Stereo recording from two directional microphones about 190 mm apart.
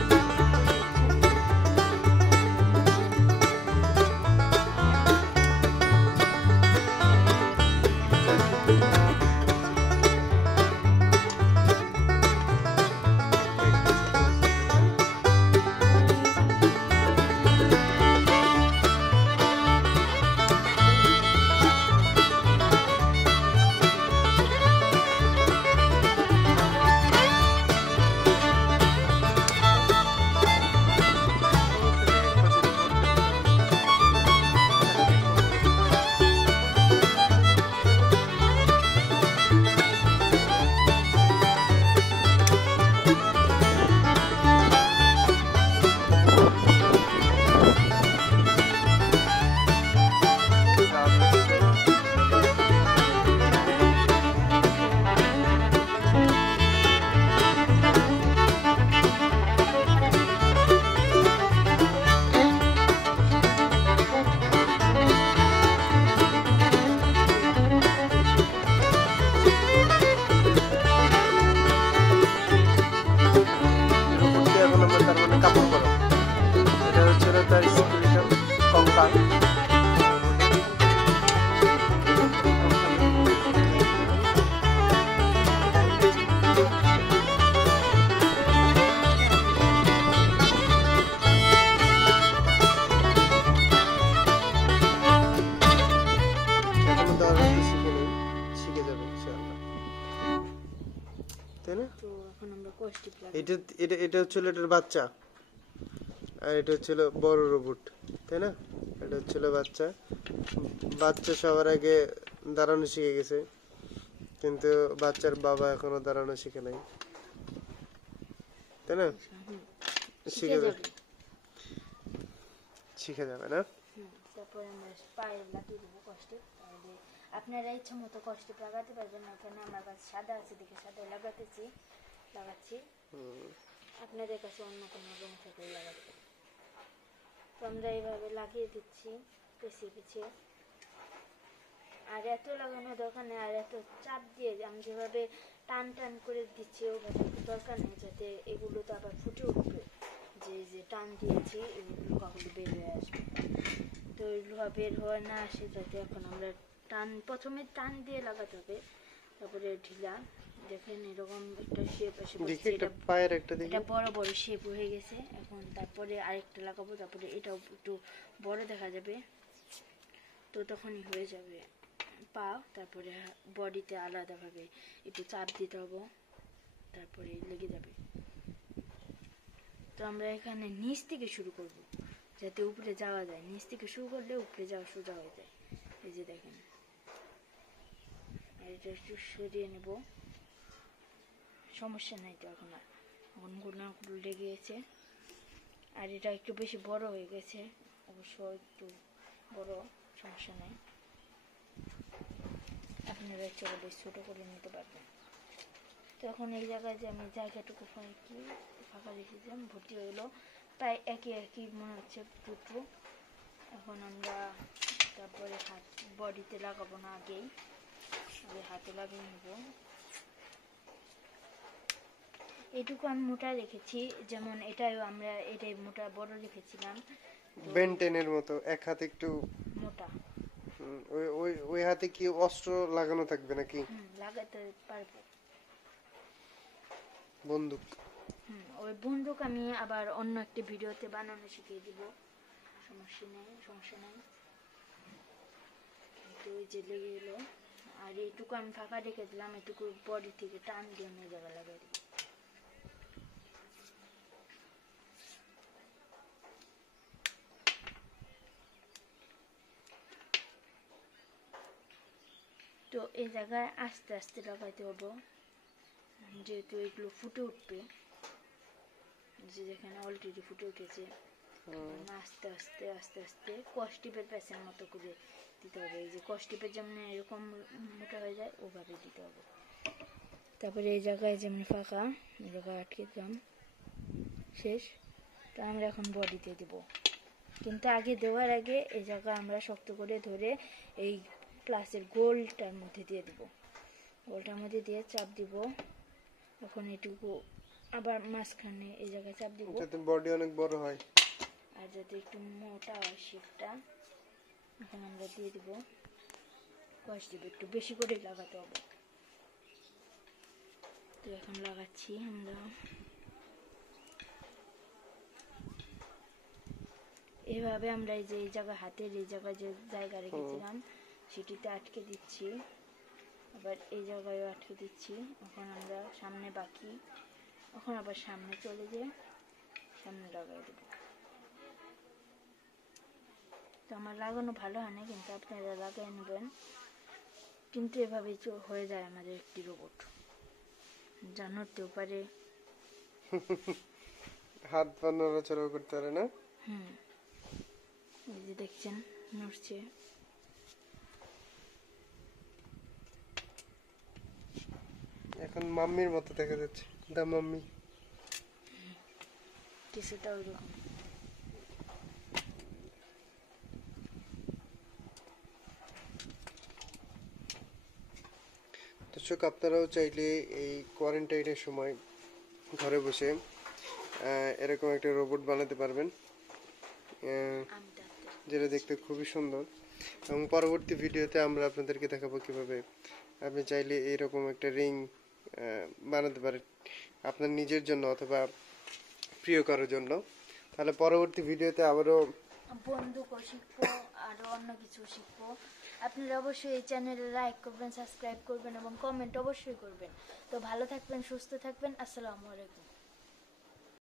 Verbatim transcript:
এটা এটা এটা হচ্ছে এটার বাচ্চা আর এটা হচ্ছে বড় রোবট তাই না এটা হচ্ছে বাচ্চা বাচ্চা সবার আগে দাঁড়ানো শিখে গেছে কিন্তু বাচ্চার বাবা এখনো দাঁড়ানো শিখে নাই তাই না শিখে যাবে শিখে যাবে না তারপর আমরা পায়ের লাগিয়ে দেব কষ্টে তাহলে আপনারা ইচ্ছা মতো কষ্টে লাগাতে পারবেন এখানে আমার কাছে সাদা আছে দেখে সাদা লাগাতেছি লাগাচ্ছি আপনাদের কাছে অন্য কোনো রং থেকে লাগাতে পারেন তো আমরা এইভাবে লাগিয়ে দিচ্ছি পিছিয়ে পিছিয়ে আর এত লাগানোর দরকার নেই আর এত চাপ দিয়ে আমি যেভাবে টান টান করে দিচ্ছি ওভাবে দরকার নেই যাতে এগুলো তো আবার ফুটে উঠবে যে যে টান দিয়েছি এগুলো লোহাগুলো বের হয়ে আসবে তো লোহা বের হওয়া না আসে যাতে এখন আমরা টান প্রথমে টান দিয়ে লাগাতে হবে তারপরে ঢিলা দেখেন এরকম একটা শেপ আসে দেখি এটা পায়ের একটা দেখি এটা বড় বড় শেপ হয়ে গেছে এখন তারপরে আরেকটা লাগাবো তারপরে এটাও একটু বড় দেখা যাবে তো তখনই হয়ে যাবে পা তারপরে বডিতে আলাদাভাবে একটু চাপ দিতে হবে তারপরে লেগে যাবে তো আমরা এখানে নিচ থেকে শুরু করব যাতে উপরে যাওয়া যায় নিচ থেকে শুরু করলে উপরে যাওয়া সোজা হয়ে যায় এই যে দেখেন এটা একটু সরিয়ে নেব সমস্যা নাই তো এখন আর এখন গোনাগুলো লেগে গেছে আর এটা একটু বেশি বড় হয়ে গেছে অবশ্য একটু বড় সমস্যা নাই আপনারা চাইলে ছোট করে নিতে পারবেন তখন এই জায়গায় যে আমি জায়গাটুকু ফাঁকি ফাঁকা রেখেছিলাম ভর্তি হইলো প্রায় একই একই মনে হচ্ছে দুটো। এখন আমরা তারপরে হাত বডিতে লাগাবো না, আগেই আগে হাতে লাগিয়ে নেব। এটুকু আমি মোটা রেখেছি, যেমন এটাই আমরা এটাই মোটা বড় রেখেছিলাম বেন্টেনের মতো, এক হাত একটু মোটা। ওই ওই ওই হাতে কি অস্ত্র লাগানো থাকবে নাকি? হুম, লাগাতে পারবো বন্দুক। হুম, ওই বন্দুক আমি আবার অন্য একটা ভিডিওতে বানানো শিখিয়ে দিব, সমস্যা নেই সমস্যা নেই। তো ওই যে লেগে গেলো, আর এইটুকু আমি ফাঁকা রেখে দিলাম, এটুকু বডি থেকে টান দিয়ে আমি এই জায়গা লাগাই দিব। তো এই জায়গায় আস্তে আস্তে লাগাইতে হবো, যেহেতু এগুলো ফুটে উঠবে, যে যেখানে অলরেডি ফুটে উঠেছে আস্তে আস্তে আস্তে আস্তে কষ্টিপের প্যাচের মতো করে দিতে হবে। এই যে কষ্টিপের যেমন এরকম মোটা হয়ে যায় ওভাবে দিতে হবে। তারপরে এই জায়গায় যেমন ফাঁকা এই জায়গায় আটকে দিলাম, শেষ। তো আমরা এখন বডিতে দিব, কিন্তু আগে দেওয়ার আগে এই জায়গা আমরা শক্ত করে ধরে এই প্লাসের গোলটার মধ্যে দিয়ে দিব, গোলটার মধ্যে দিয়ে চাপ দিব। এখন এটুকু আবার মাঝখানে এই জায়গায় চাপ দিব যাতে বডি অনেক বড় হয় আর যাতে একটু মোটা হয় শেপটা। এখন আমরা দিয়ে দিব, কষ দিব, একটু বেশি করে লাগাতে হবে। তো এখন লাগাচ্ছি আমরা। এভাবে আমরা এই যে এই জায়গায় হাতের এই জায়গায় যে জায়গা রেখেছিলাম সেটিতে আটকে দিচ্ছি, আবার এই জায়গায় আটকে দিচ্ছি। এখন আমরা সামনে বাকি, এখন আবার সামনে চলে যেয়ে সামনে লাগাই দেব। তো আমার লাগানো ভালো হয় না, কিন্তু আপনারা লাগাই নেবেন। কিন্তু এভাবে হয়ে যায় আমাদের একটি রোবট, যা নড়তেও পারে, হাত পা নড়াচড়া করতে পারে না। হুম, এই যে দেখছেন নড়ছে। এখন মাম্মির মতো দেখা যাচ্ছে, দা মাম্মি কিছুটা ওইরকম। দর্শক, আপনারাও চাইলে এই কোয়ারেন্টাইনের সময় ঘরে বসে এরকম একটা রোবট বানাতে পারবেন, যেটা দেখতে খুবই সুন্দর। এবং পরবর্তী ভিডিওতে আমরা আপনাদেরকে দেখাবো কিভাবে আপনি চাইলে এইরকম একটা রিং বানাতে পারেন আপনার নিজের জন্য অথবা প্রিয় কারোর জন্য। তাহলে পরবর্তী ভিডিওতে আবারও বন্দুক শিখবো, আরো অন্য কিছু শিখবো। আপনারা অবশ্যই এই চ্যানেলে লাইক করবেন, সাবস্ক্রাইব করবেন এবং কমেন্ট অবশ্যই করবেন। তো ভালো থাকবেন, সুস্থ থাকবেন। আসসালামু আলাইকুম।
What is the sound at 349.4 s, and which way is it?
Speech, 30° right (ahead or behind).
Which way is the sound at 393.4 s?
10° right (ahead or behind).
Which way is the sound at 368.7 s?
Centre (ahead or behind).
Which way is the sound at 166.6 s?
40° right (ahead or behind).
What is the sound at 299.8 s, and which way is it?
Speech, 5° left (ahead or behind).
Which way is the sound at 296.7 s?
45° right (ahead or behind).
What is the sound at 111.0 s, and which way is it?
Speech, 20° left (ahead or behind).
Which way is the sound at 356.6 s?
5° left (ahead or behind).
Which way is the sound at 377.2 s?
Centre (ahead or behind).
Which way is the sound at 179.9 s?
35° right (ahead or behind).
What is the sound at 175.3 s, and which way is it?
A woman's voice, 45° right (ahead or behind).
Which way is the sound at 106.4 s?
15° left (ahead or behind).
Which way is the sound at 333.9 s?
15° right (ahead or behind).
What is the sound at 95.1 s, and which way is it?
Music, centre (ahead or behind).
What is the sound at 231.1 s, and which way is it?
Speech, 5° left (ahead or behind).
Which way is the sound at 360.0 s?
20° right (ahead or behind).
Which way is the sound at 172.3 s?
35° right (ahead or behind).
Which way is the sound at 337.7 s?
15° right (ahead or behind).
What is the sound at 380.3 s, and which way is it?
Speech, 5° right (ahead or behind).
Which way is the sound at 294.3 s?
45° right (ahead or behind).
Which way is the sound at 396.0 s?
Centre (ahead or behind).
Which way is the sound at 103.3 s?
20° left (ahead or behind).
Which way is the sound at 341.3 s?
15° right (ahead or behind).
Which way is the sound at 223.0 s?
10° right (ahead or behind).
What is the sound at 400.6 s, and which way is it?
Speech, centre (ahead or behind).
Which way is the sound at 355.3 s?
5° left (ahead or behind).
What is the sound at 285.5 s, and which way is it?
Speech, 50° right (ahead or behind).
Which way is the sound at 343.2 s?
10° right (ahead or behind).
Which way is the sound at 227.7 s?
5° left (ahead or behind).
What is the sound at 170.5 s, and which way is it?
Speech, 40° right (ahead or behind).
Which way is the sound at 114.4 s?
15° left (ahead or behind).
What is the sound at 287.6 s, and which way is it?
Speech, 50° right (ahead or behind).